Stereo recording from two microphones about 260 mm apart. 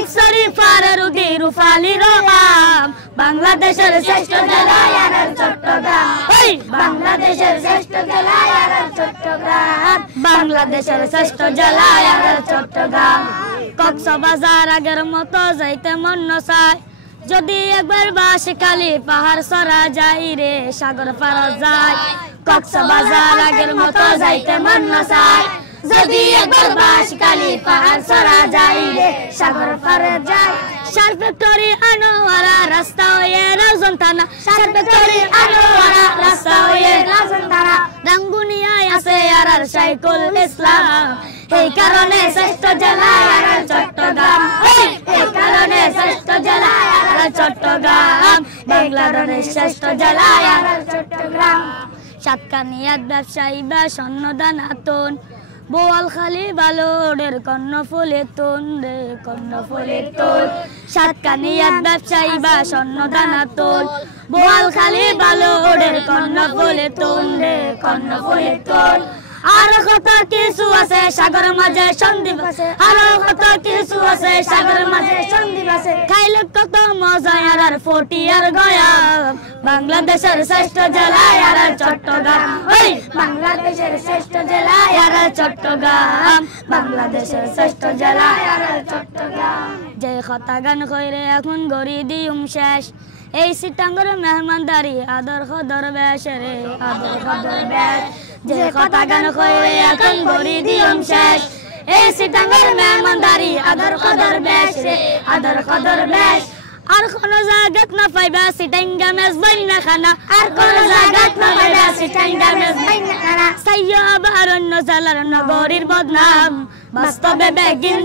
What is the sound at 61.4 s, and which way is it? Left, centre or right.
Speech, right.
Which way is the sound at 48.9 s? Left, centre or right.
Right.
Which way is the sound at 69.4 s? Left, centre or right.
Right.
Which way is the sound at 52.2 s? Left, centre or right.
Right.